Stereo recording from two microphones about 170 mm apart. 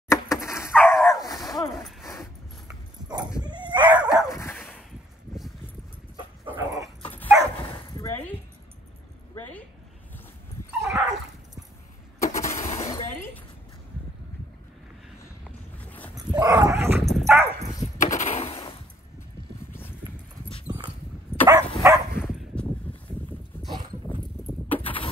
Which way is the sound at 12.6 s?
45° left (ahead or behind).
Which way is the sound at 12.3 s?
50° left (ahead or behind).